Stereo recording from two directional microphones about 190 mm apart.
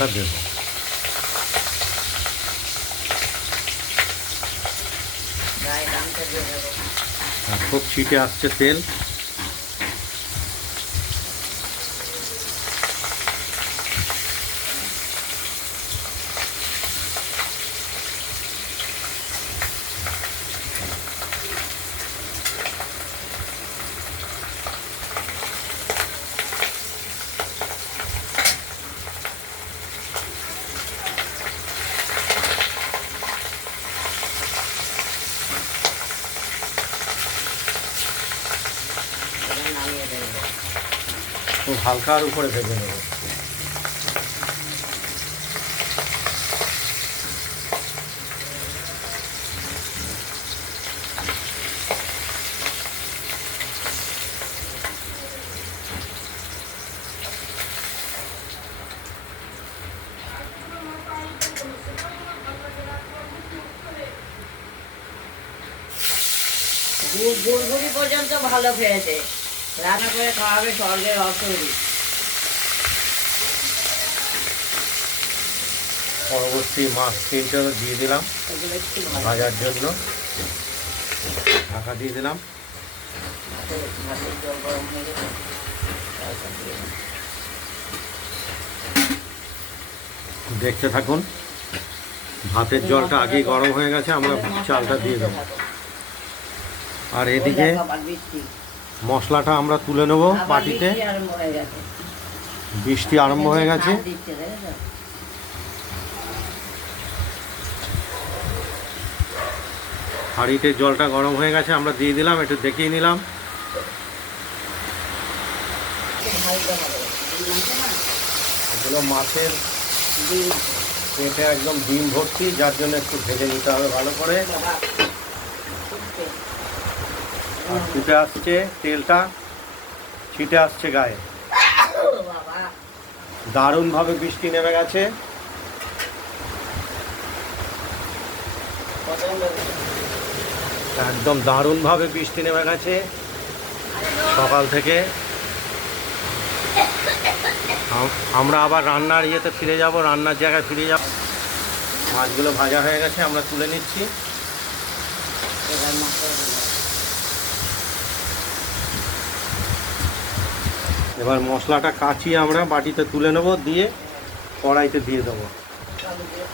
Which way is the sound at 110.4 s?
10° left (ahead or behind).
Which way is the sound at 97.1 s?
5° left (ahead or behind).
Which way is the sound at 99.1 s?
5° left (ahead or behind).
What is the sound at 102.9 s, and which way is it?
Speech, centre (ahead or behind).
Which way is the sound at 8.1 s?
25° left (ahead or behind).